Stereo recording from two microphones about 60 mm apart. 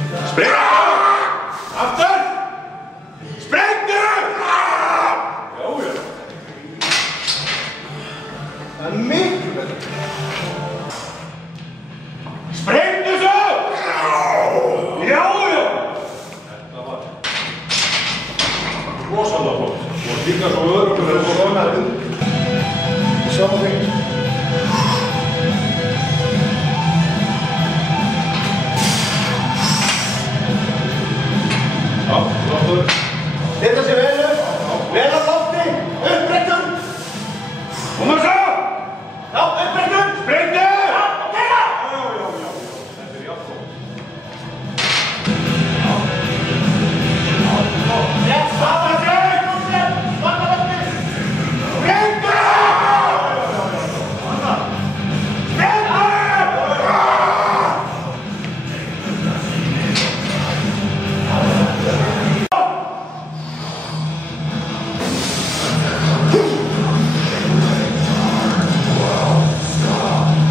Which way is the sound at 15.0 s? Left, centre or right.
Centre.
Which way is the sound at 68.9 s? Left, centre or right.
Left.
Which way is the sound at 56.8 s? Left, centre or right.
Centre.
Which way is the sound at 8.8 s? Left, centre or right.
Left.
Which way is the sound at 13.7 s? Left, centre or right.
Centre.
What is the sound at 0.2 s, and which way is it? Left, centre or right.
Music, centre.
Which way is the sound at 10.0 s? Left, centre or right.
Centre.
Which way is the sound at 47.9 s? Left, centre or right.
Right.